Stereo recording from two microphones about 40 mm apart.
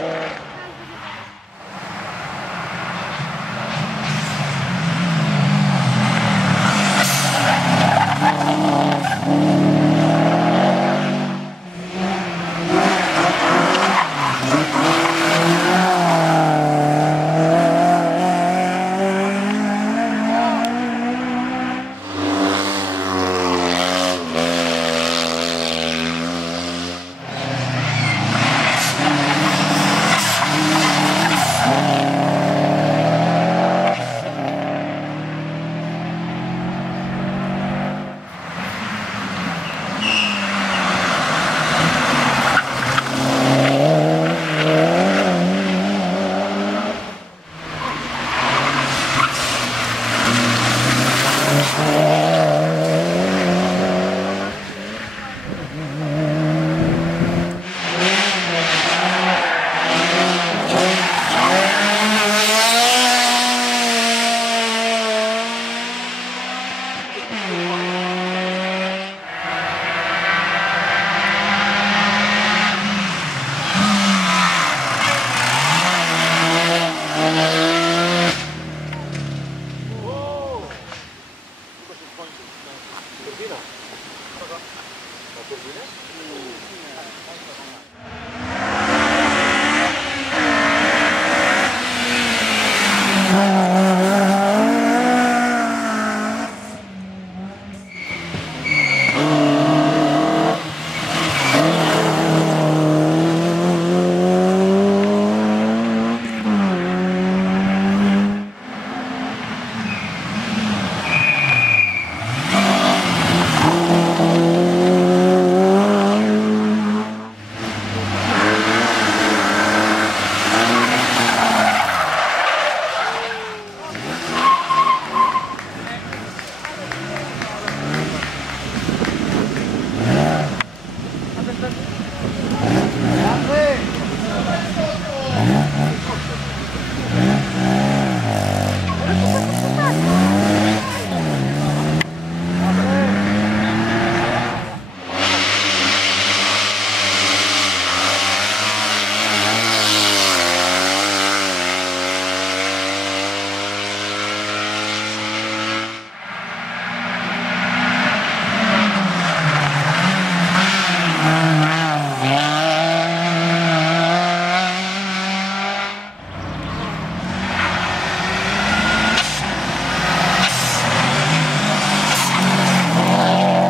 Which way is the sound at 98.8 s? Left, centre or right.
Centre.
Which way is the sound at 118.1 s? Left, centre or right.
Centre.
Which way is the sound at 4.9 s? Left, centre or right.
Centre.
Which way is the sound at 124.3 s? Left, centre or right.
Centre.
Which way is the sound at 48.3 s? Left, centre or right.
Centre.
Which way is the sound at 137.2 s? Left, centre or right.
Centre.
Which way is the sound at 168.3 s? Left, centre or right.
Centre.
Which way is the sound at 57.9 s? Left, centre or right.
Centre.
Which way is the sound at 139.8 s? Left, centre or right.
Centre.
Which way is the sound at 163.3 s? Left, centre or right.
Centre.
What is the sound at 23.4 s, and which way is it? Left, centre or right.
Vehicle, right.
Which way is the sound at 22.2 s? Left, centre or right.
Right.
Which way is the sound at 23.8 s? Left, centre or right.
Centre.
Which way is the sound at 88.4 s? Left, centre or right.
Centre.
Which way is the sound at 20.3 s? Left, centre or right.
Centre.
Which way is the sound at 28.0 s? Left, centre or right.
Centre.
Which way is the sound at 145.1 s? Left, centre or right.
Left.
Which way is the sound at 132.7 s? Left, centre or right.
Centre.